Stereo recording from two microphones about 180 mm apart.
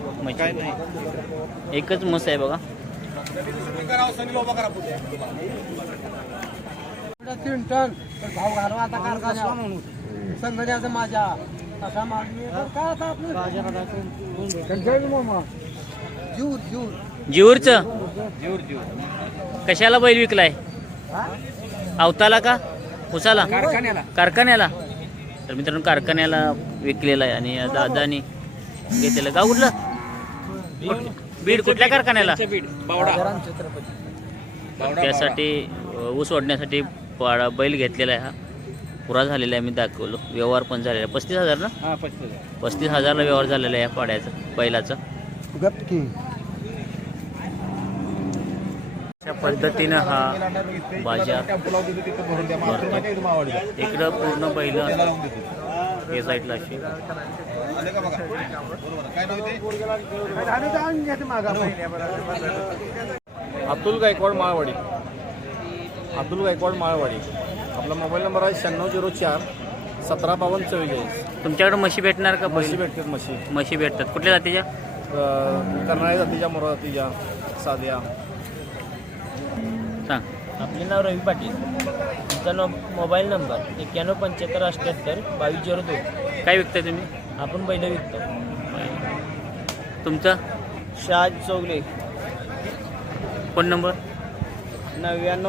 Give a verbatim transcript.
काय नाही, एकच म्हस आहे बघा. तीन टन भाव घालवा आता कारखाना म्हणून संघटनेचा माझ्या असा मागणी काय आता आपलं जीवर जीवर जीवरचं जीवर जीवर कशाला बैल विकलाय? अवताला का उसाला? कारखान्याला. कारखान्याला. तर मित्रांनो कारखान्याला विकलेला आहे आणि दादानी घेतलेलं. गाव कुठलं? बीड. कुठल्या कारखान्याला? त्यासाठी ऊस ओढण्यासाठी पाडा बैल घेतलेला आहे. हा पुरा झालेला आहे, मी दाखवलो. व्यवहार पण झालेला आहे. पस्तीस हजार ना? पस्तीस हजारला व्यवहार झालेला आहे या पाड्याचा बैलाचा. अशा पद्धतीनं हा बाजार इकडं पूर्ण बैल हे साईडला अशी अब्दुल गायकवाड माळवाडी. अब्दुल गायकवाड माळवाडी. आपला मोबाईल नंबर आहे शहाण्णव झिरो चार सतरा बावन्न चव्वेचाळीस. तुमच्याकडे म्हशी भेटणार का? म्हशी भेटतात. म्हशी म्हशी भेटतात. कुठल्या जातीच्या? कर्नाळी जातीच्या, मोरा जातीच्या, साध्या. सांग. आपले नाव रवी पाटील. तुमचा नो मोबाईल नंबर एक्क्याण्णव पंच्याहत्तर अठ्ठ्याहत्तर बावीस झिरो दोन. काय विकताय तुम्ही? आपण बैल विकतो. तुमचा? शहाज चौगले. फोन नंबर नव्याण्णव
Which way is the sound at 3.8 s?
70° right (ahead or behind).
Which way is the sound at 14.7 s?
55° left (ahead or behind).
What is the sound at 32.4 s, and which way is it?
Speech, 50° right (ahead or behind).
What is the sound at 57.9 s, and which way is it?
Speech, 70° right (ahead or behind).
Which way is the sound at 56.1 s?
10° right (ahead or behind).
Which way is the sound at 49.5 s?
15° right (ahead or behind).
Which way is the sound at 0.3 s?
45° right (ahead or behind).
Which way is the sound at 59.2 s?
70° right (ahead or behind).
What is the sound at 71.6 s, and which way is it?
Speech, 10° right (ahead or behind).